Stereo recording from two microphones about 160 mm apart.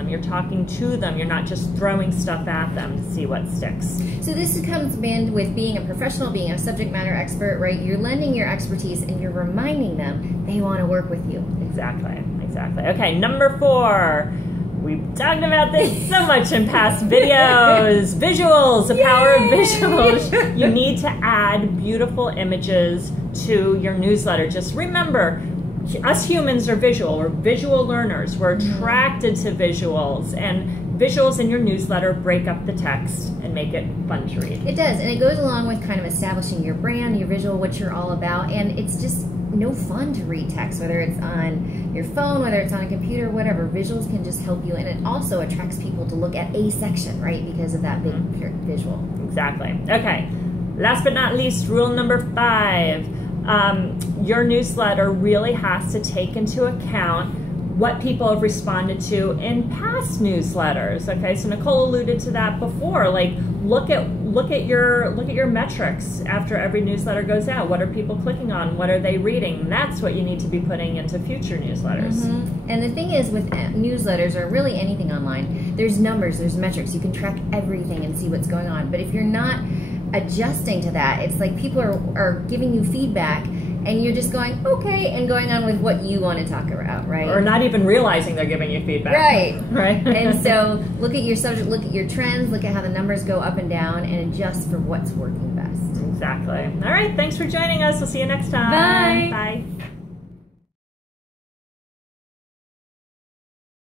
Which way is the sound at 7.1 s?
15° right (ahead or behind).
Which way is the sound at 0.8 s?
15° left (ahead or behind).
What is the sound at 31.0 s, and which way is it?
A woman's voice, 15° left (ahead or behind).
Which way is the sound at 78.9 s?
15° right (ahead or behind).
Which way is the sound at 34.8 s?
15° right (ahead or behind).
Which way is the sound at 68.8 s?
15° left (ahead or behind).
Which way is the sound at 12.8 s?
15° left (ahead or behind).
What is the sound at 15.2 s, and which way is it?
Speech, 15° left (ahead or behind).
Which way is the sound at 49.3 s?
15° left (ahead or behind).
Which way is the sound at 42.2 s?
15° right (ahead or behind).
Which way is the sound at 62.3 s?
15° left (ahead or behind).